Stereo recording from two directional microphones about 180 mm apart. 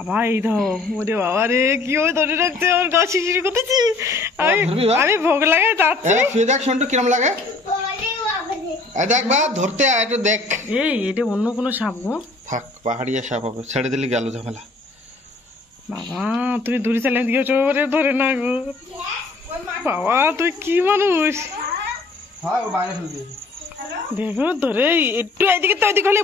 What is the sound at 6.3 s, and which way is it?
A man's voice, 40° right (ahead or behind).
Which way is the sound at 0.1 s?
10° right (ahead or behind).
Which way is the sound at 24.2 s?
10° right (ahead or behind).